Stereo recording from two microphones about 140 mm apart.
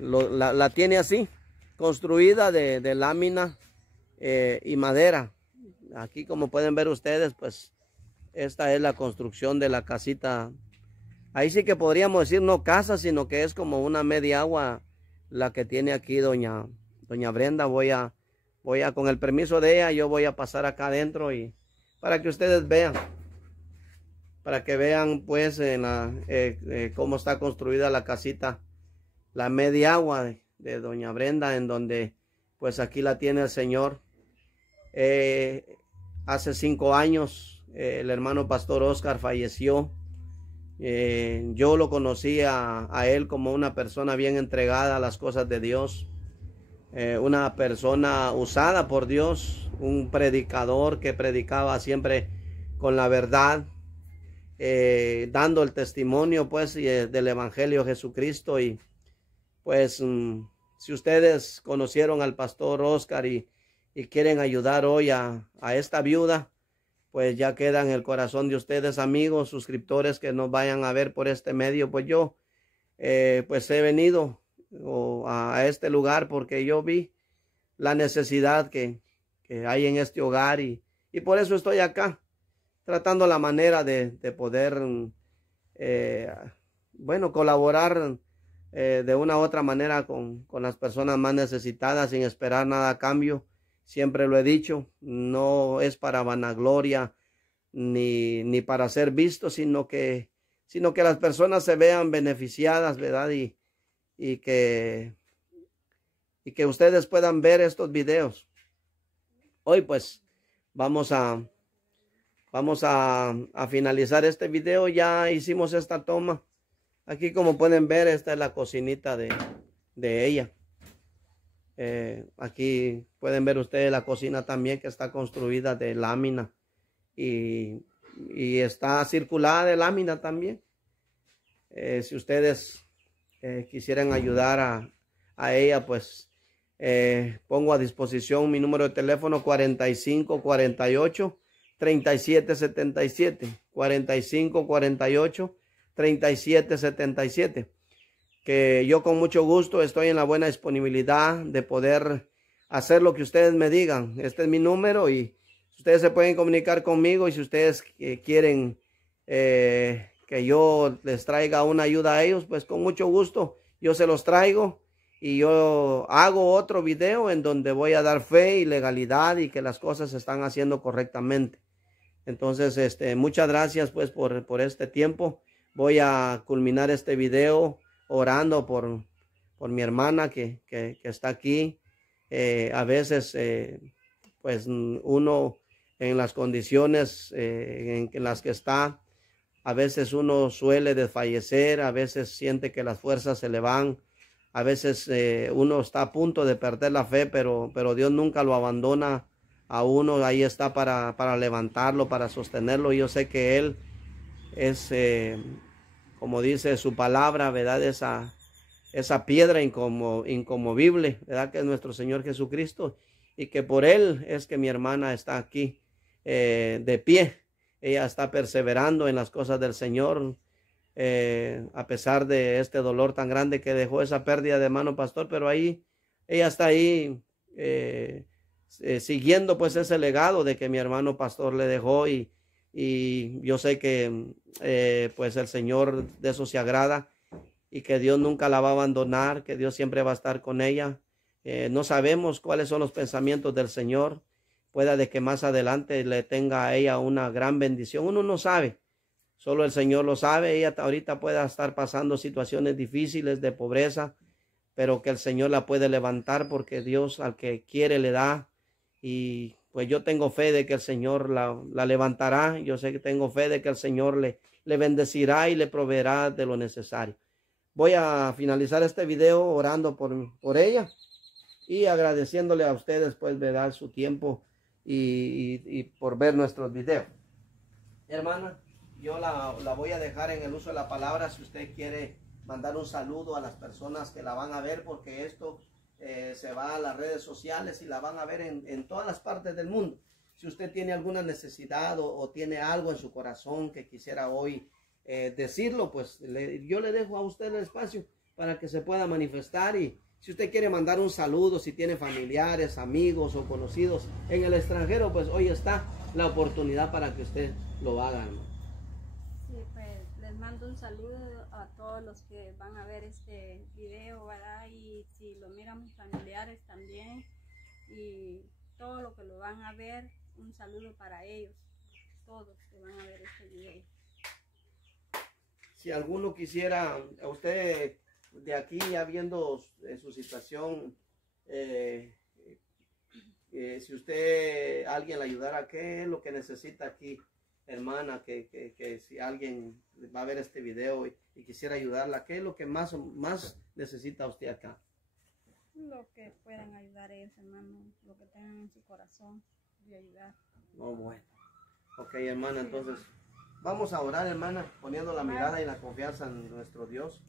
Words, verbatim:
lo, la, la tiene así, construida de, de lámina eh, y madera. Aquí, como pueden ver ustedes, pues esta es la construcción de la casita. Ahí sí que podríamos decir no casa, sino que es como una media agua la que tiene aquí doña, doña Brenda. Voy a, voy a, con el permiso de ella, yo voy a pasar acá adentro y para que ustedes vean, para que vean pues en la, eh, eh, cómo está construida la casita, la media agua de, de doña Brenda, en donde pues aquí la tiene el señor. Eh, hace cinco años eh, el hermano pastor Oscar falleció. Eh, yo lo conocí a, a él como una persona bien entregada a las cosas de Dios, eh, una persona usada por Dios, un predicador que predicaba siempre con la verdad, eh, dando el testimonio pues del evangelio de Jesucristo. Y pues um, si ustedes conocieron al pastor Oscar y, y quieren ayudar hoy a, a esta viuda, pues ya queda en el corazón de ustedes, amigos, suscriptores que nos vayan a ver por este medio. Pues yo eh, pues he venido oh, a este lugar porque yo vi la necesidad que, que hay en este hogar y, y por eso estoy acá, tratando la manera de, de poder, eh, bueno, colaborar eh, de una u otra manera con, con las personas más necesitadas sin esperar nada a cambio. Siempre lo he dicho, no es para vanagloria ni, ni para ser visto, sino que, sino que las personas se vean beneficiadas, ¿verdad? Y, y, que, y que ustedes puedan ver estos videos. Hoy pues vamos a, vamos a, a finalizar este video. Ya hicimos esta toma. Aquí, como pueden ver, esta es la cocinita de, de ella. Eh, aquí pueden ver ustedes la cocina también, que está construida de lámina y, y está circulada de lámina también. Eh, si ustedes eh, quisieran ayudar a, a ella, pues eh, pongo a disposición mi número de teléfono cuarenta y cinco cuarenta y ocho treinta y siete setenta y siete, cuarenta y cinco cuarenta y ocho treinta y siete setenta y siete. Que yo con mucho gusto estoy en la buena disponibilidad de poder hacer lo que ustedes me digan. Este es mi número y ustedes se pueden comunicar conmigo, y si ustedes eh, quieren eh, que yo les traiga una ayuda a ellos, pues con mucho gusto yo se los traigo, y yo hago otro video en donde voy a dar fe y legalidad y que las cosas se están haciendo correctamente. Entonces, este, muchas gracias pues por, por este tiempo. Voy a culminar este video orando por, por mi hermana que, que, que está aquí. Eh, a veces, eh, pues uno en las condiciones eh, en, en las que está, A veces uno suele desfallecer, a veces siente que las fuerzas se le van, a veces eh, uno está a punto de perder la fe, pero, pero Dios nunca lo abandona a uno. Ahí está para, para levantarlo, para sostenerlo. Yo sé que Él es, eh, como dice su palabra, ¿verdad? Esa, esa piedra incomo, inconmovible, ¿verdad? Que es nuestro Señor Jesucristo, y que por Él es que mi hermana está aquí eh, de pie. Ella está perseverando en las cosas del Señor, eh, a pesar de este dolor tan grande que dejó esa pérdida de hermano pastor, pero ahí, ella está ahí eh, eh, siguiendo pues ese legado de que mi hermano pastor le dejó, y, y yo sé que eh, pues el Señor de eso se agrada, y que Dios nunca la va a abandonar, que Dios siempre va a estar con ella. Eh, no sabemos cuáles son los pensamientos del Señor. Pueda de que más adelante le tenga a ella una gran bendición. Uno no sabe, solo el Señor lo sabe. Ella ahorita pueda estar pasando situaciones difíciles de pobreza, pero que el Señor la puede levantar, porque Dios al que quiere le da. Y pues yo tengo fe de que el Señor la, la levantará. Yo sé que tengo fe de que el Señor le, le bendecirá y le proveerá de lo necesario. Voy a finalizar este video orando por, por ella y agradeciéndole a ustedes pues verdad su tiempo Y, y, y por ver nuestros videos. Hermana, yo la, la voy a dejar en el uso de la palabra si usted quiere mandar un saludo a las personas que la van a ver, porque esto eh, se va a las redes sociales y la van a ver en, en todas las partes del mundo. Si usted tiene alguna necesidad o, o tiene algo en su corazón que quisiera hoy eh, decirlo, pues le, yo le dejo a usted el espacio para que se pueda manifestar. Y si usted quiere mandar un saludo, si tiene familiares, amigos o conocidos en el extranjero, pues hoy está la oportunidad para que usted lo haga, ¿no? Sí, pues les mando un saludo a todos los que van a ver este video, ¿verdad? Y si lo miran mis familiares también, y todo lo que lo van a ver, un saludo para ellos, todos que van a ver este video. Si alguno quisiera, a usted de aquí ya viendo eh, su situación, eh, eh, si usted, alguien le ayudara, ¿qué es lo que necesita aquí, hermana? Que, que, que si alguien va a ver este video y, y quisiera ayudarla, ¿qué es lo que más, más necesita usted acá? Lo que puedan ayudar ellos, hermano, lo que tengan en su corazón de ayudar. Oh, bueno. Ok, hermana, entonces vamos a orar, hermana, poniendo la mirada y la confianza en nuestro Dios.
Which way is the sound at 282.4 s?
25° left (ahead or behind).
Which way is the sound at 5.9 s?
5° left (ahead or behind).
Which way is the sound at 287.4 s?
50° left (ahead or behind).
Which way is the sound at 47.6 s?
5° left (ahead or behind).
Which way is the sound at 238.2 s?
Centre (ahead or behind).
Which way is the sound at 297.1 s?
90° left.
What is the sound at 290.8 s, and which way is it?
Speech, 90° left.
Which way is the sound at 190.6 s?
5° left (ahead or behind).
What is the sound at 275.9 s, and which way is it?
Speech, 15° right (ahead or behind).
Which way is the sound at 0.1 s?
20° left (ahead or behind).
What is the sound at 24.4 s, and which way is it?
Speech, 5° left (ahead or behind).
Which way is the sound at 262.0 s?
5° right (ahead or behind).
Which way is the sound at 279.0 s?
20° left (ahead or behind).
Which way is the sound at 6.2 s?
10° left (ahead or behind).